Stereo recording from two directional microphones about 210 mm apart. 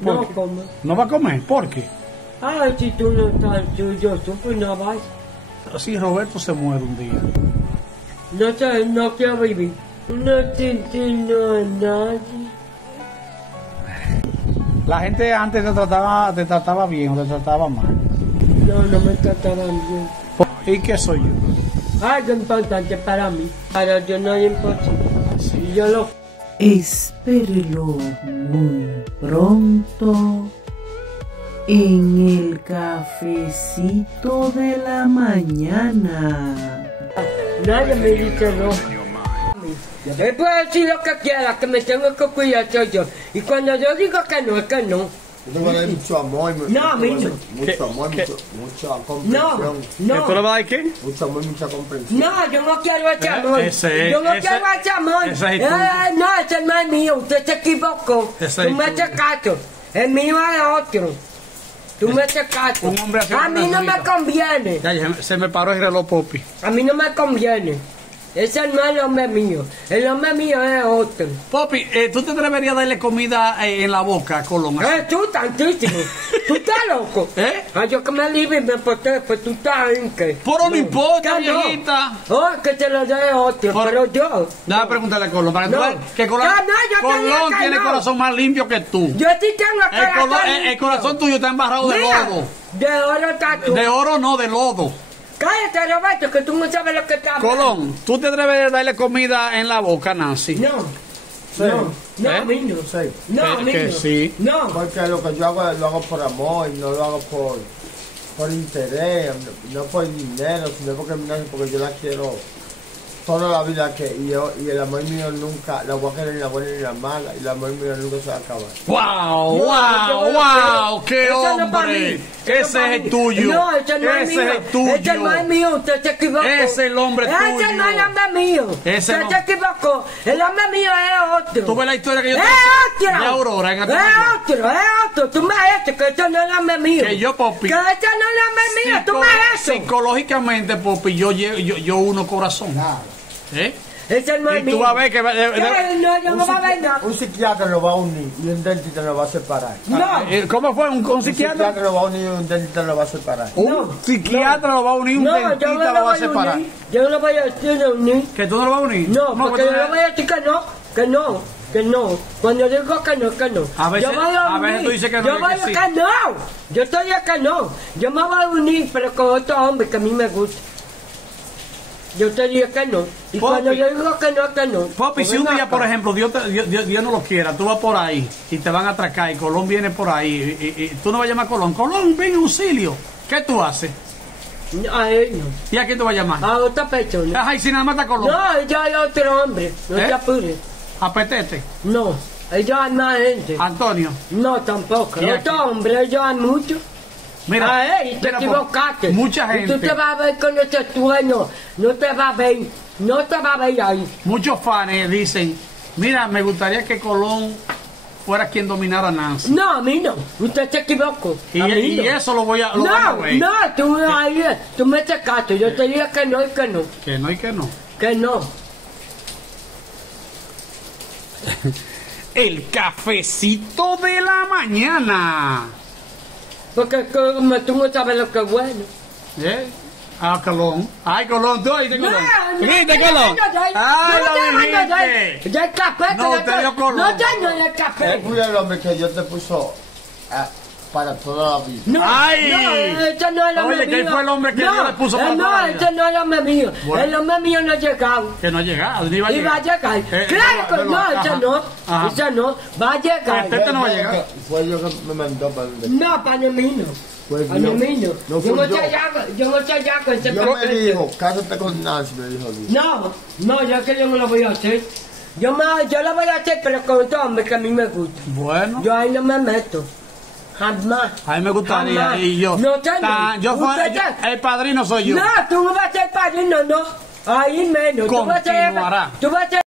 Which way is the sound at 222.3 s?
15° right (ahead or behind).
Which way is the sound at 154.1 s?
10° left (ahead or behind).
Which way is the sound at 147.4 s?
10° right (ahead or behind).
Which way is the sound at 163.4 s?
5° right (ahead or behind).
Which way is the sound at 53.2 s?
Centre (ahead or behind).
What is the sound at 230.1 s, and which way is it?
Speech, 5° right (ahead or behind).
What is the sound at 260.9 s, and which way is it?
A man's voice, centre (ahead or behind).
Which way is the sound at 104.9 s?
5° right (ahead or behind).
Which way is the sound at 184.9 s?
Centre (ahead or behind).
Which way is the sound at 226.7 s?
5° right (ahead or behind).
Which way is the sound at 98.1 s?
10° right (ahead or behind).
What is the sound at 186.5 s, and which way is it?
A man's voice, centre (ahead or behind).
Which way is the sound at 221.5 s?
25° right (ahead or behind).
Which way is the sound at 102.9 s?
Centre (ahead or behind).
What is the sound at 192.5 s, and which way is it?
A man's voice, centre (ahead or behind).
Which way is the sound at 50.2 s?
10° right (ahead or behind).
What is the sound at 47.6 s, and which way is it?
Speech, 5° right (ahead or behind).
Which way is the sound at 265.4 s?
Centre (ahead or behind).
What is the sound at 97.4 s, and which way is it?
Speech, 25° right (ahead or behind).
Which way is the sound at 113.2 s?
5° right (ahead or behind).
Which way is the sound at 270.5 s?
5° right (ahead or behind).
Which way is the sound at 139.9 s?
Centre (ahead or behind).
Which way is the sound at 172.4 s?
Centre (ahead or behind).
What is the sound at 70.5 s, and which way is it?
Speech, 5° right (ahead or behind).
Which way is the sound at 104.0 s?
15° left (ahead or behind).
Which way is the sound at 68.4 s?
Centre (ahead or behind).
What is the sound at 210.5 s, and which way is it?
Speech, 5° right (ahead or behind).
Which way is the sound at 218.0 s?
Centre (ahead or behind).